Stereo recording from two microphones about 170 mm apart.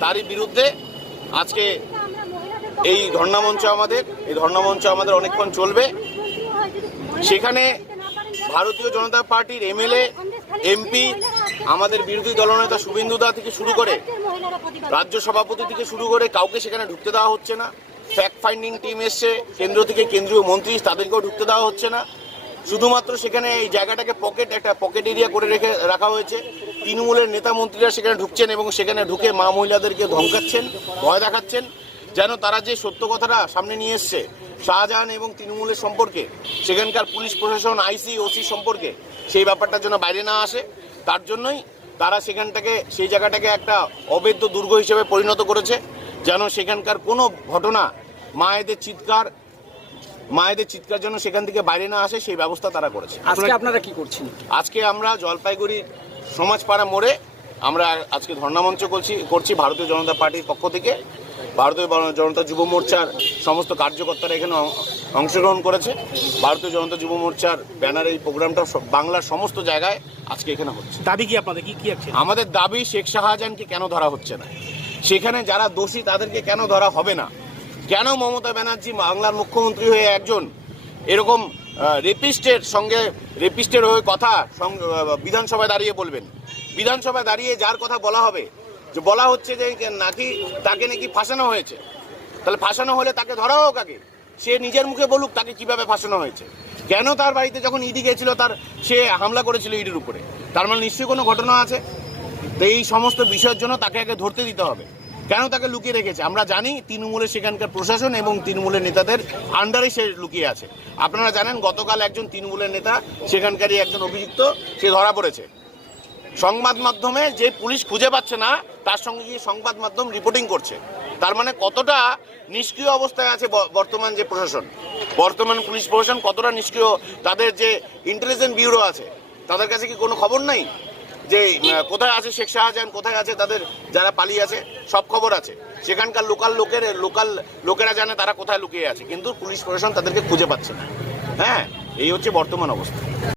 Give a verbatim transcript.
তারই বিরুদ্ধে আজকে এই ধর্ণামঞ্চ আমাদের এই ধর্ণামঞ্চ আমাদের অনেকক্ষণ চলবে। সেখানে ভারতীয় জনতা পার্টির এমএলএ এমপি আমাদের বিরোধী দলনেতা শুভেন্দু দা থেকে শুরু করে রাজ্য সভাপতি থেকে শুরু করে কাউকে সেখানে ঢুকতে দেওয়া হচ্ছে না। ফ্যাক্ট ফাইন্ডিং টিম এসছে কেন্দ্র থেকে, কেন্দ্রীয় মন্ত্রী, তাদেরকেও ঢুকতে দেওয়া হচ্ছে না। শুধুমাত্র সেখানে এই জায়গাটাকে পকেট একটা পকেট এরিয়া করে রেখে রাখা হয়েছে। তৃণমূলের নেতা মন্ত্রীরা সেখানে ঢুকছেন এবং সেখানে ঢুকে মা মহিলাদেরকে ধমকাচ্ছেন, ভয় দেখাচ্ছেন, যেন তারা যে সত্য কথাটা সামনে নিয়ে এসছে শাহজাহান এবং তৃণমূলের সম্পর্কে, সেখানকার পুলিশ প্রশাসন, আইসি, ওসি সম্পর্কে, সেই ব্যাপারটা যেন বাইরে না আসে, তার জন্যই তারা সেখানটাকে সেই জায়গাটাকে একটা অবৈধ দুর্গ হিসেবে পরিণত করেছে, যেন সেখানকার কোনো ঘটনা, মায়েদের চিৎকার মায়েদের চিৎকার যেন সেখান থেকে বাইরে না আসে, সেই ব্যবস্থা তারা করেছে। আজকে আপনারা কি করছেন? আজকে আমরা জলপাইগুড়ি সমাজপাড়া মোড়ে আমরা আজকে ধর্ণামঞ্চ করছি করছি ভারতীয় জনতা পার্টির পক্ষ থেকে। ভারতীয় জনতা যুব মোর্চার সমস্ত কার্যকর্তারা এখানে অংশগ্রহণ করেছে। ভারতীয় জনতা যুব মোর্চার ব্যানারে এই প্রোগ্রামটা বাংলার সমস্ত জায়গায় আজকে এখানে হচ্ছে। দাবি কি আপনাদের? কি কি আছে আমাদের দাবি? শেখ শাহজাহানকে কেন ধরা হচ্ছে না? সেখানে যারা দোষী তাদেরকে কেন ধরা হবে না? কেন মমতা ব্যানার্জি বাংলার মুখ্যমন্ত্রী হয়ে একজন এরকম রেপিস্টের সঙ্গে রেপিস্টের হয়ে কথা বিধানসভায় দাঁড়িয়ে বলবেন? বিধানসভায় দাঁড়িয়ে যার কথা বলা হবে, যে বলা হচ্ছে যে নাকি তাকে নাকি ফাঁসানো হয়েছে, তাহলে ফাঁসানো হলে তাকে ধরা হোক আগে, সে নিজের মুখে বলুক তাকে কিভাবে ফাঁসানো হয়েছে। কেন তার বাড়িতে যখন ইডি গেছিল তার সে হামলা করেছিল ইডির উপরে? তার মানে নিশ্চয়ই কোনো ঘটনা আছে। তো এই সমস্ত বিষয়ের জন্য তাকে আগে ধরতে দিতে হবে। কেন তাকে লুকিয়ে রেখেছে? আমরা জানি তৃণমূলের সেখানকার প্রশাসন এবং তৃণমূলের নেতাদের আন্ডারে সে লুকিয়ে আছে। আপনারা জানেন গতকাল একজন তৃণমূলের নেতা, সেখানকারই একজন অভিযুক্ত, সে ধরা পড়েছে। সংবাদ মাধ্যমে যে পুলিশ খুঁজে পাচ্ছে না, তার সঙ্গে গিয়ে সংবাদ মাধ্যম রিপোর্টিং করছে। তার মানে কতটা নিষ্ক্রিয় অবস্থায় আছে বর্তমান যে প্রশাসন, বর্তমান পুলিশ প্রশাসন কতটা নিষ্ক্রিয়। তাদের যে ইন্টেলিজেন্স ব্যুরো আছে, তাদের কাছে কি কোনো খবর নাই যে কোথায় আছে শেখ শাহজাহান, কোথায় আছে তাদের যারা পালিয়ে আছে? সব খবর আছে। সেখানকার লোকাল লোকের লোকাল লোকেরা জানে তারা কোথায় লুকিয়ে আছে, কিন্তু পুলিশ প্রশাসন তাদেরকে খুঁজে পাচ্ছে না। হ্যাঁ, এই হচ্ছে বর্তমান অবস্থা।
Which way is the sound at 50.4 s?
45° left (ahead or behind).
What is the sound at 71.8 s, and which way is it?
Speech, 15° right (ahead or behind).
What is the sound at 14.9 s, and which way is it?
Speech, 15° left (ahead or behind).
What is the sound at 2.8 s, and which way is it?
Speech, 10° left (ahead or behind).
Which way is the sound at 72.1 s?
10° left (ahead or behind).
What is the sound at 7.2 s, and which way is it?
Speech, 5° left (ahead or behind).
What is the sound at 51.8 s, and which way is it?
A man's voice, 10° left (ahead or behind).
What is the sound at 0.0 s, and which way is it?
Speech, 10° left (ahead or behind).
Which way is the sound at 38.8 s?
50° left (ahead or behind).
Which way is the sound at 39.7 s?
10° left (ahead or behind).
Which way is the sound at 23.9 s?
10° left (ahead or behind).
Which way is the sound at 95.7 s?
10° left (ahead or behind).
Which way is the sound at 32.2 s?
Centre (ahead or behind).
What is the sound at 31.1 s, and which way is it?
Speech, 15° left (ahead or behind).